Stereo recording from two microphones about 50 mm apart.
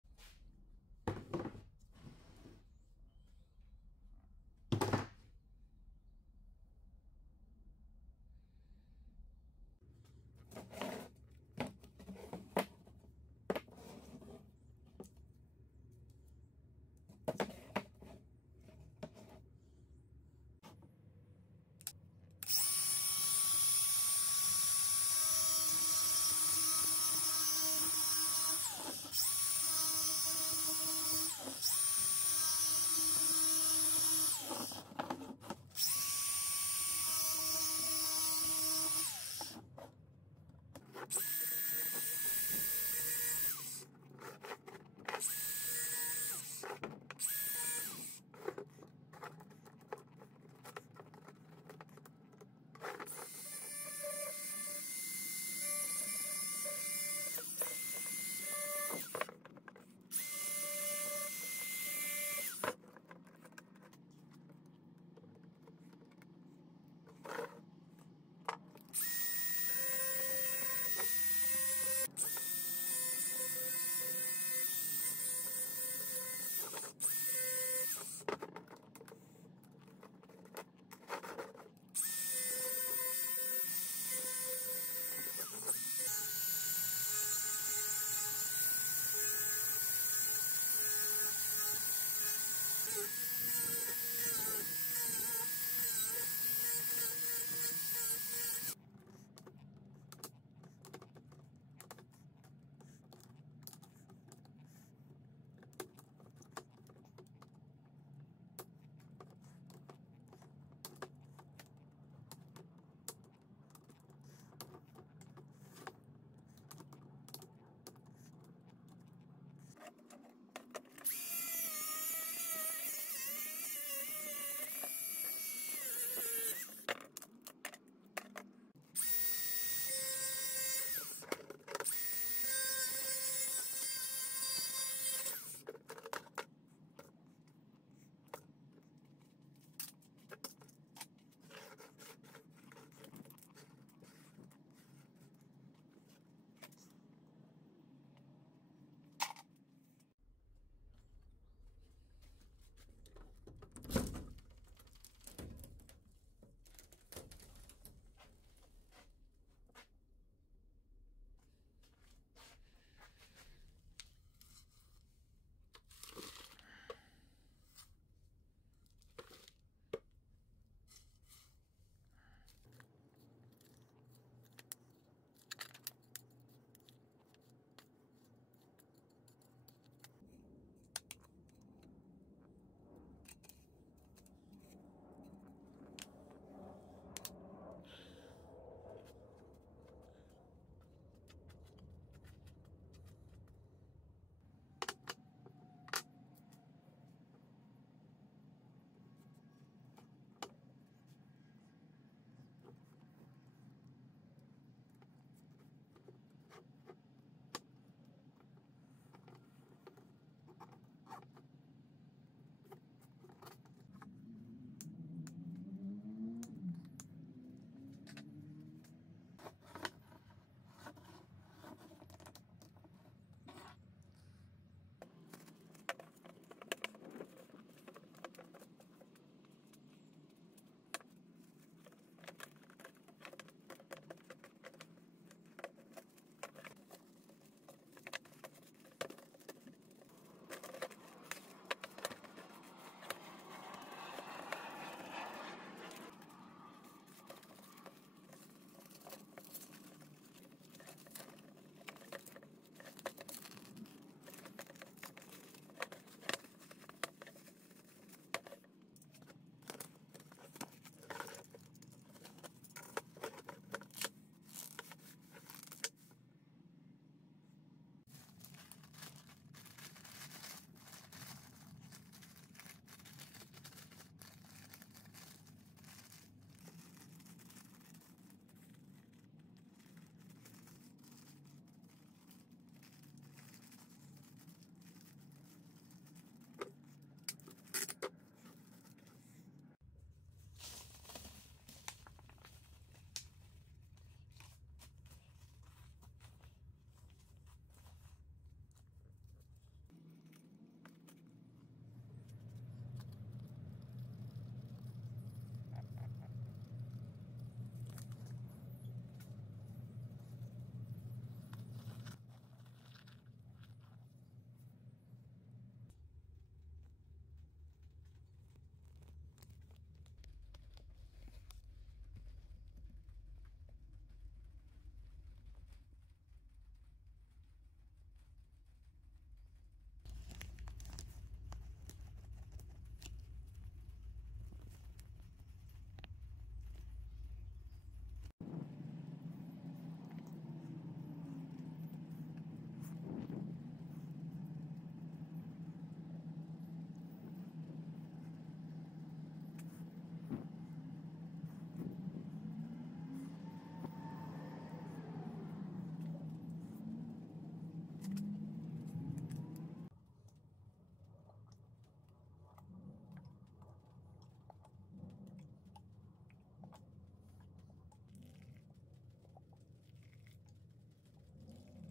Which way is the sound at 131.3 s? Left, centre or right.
Centre.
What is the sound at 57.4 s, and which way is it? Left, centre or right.
Printer, left.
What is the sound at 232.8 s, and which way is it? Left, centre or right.
Patter, centre.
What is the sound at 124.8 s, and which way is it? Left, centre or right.
Printer, left.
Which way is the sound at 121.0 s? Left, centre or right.
Centre.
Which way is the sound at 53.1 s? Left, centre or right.
Centre.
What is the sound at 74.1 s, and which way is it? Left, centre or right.
Emergency vehicle, left.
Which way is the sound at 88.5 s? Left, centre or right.
Left.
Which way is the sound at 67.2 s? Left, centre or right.
Centre.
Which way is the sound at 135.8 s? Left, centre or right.
Centre.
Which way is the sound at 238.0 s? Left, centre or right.
Centre.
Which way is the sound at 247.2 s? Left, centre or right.
Centre.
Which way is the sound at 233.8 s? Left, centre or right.
Centre.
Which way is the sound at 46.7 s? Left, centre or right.
Centre.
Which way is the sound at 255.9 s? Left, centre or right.
Centre.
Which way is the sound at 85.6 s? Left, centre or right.
Centre.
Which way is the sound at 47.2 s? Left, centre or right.
Centre.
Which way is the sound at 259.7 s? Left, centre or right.
Centre.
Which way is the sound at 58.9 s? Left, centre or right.
Centre.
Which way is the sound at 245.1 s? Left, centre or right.
Right.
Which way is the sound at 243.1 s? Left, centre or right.
Right.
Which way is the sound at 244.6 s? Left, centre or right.
Right.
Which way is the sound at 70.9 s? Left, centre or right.
Centre.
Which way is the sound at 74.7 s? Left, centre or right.
Centre.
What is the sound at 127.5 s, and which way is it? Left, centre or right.
Keys jangling, centre.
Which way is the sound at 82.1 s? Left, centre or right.
Centre.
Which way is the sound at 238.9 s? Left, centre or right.
Centre.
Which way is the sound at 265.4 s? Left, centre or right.
Centre.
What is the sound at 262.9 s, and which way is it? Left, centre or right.
Keys jangling, centre.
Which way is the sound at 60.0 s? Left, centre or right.
Centre.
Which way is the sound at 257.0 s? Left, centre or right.
Centre.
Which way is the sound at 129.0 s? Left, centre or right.
Centre.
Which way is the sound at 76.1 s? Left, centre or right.
Left.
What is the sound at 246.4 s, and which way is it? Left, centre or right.
Vehicle, centre.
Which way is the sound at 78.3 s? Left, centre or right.
Centre.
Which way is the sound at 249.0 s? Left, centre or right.
Centre.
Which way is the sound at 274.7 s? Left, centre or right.
Centre.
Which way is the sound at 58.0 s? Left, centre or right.
Centre.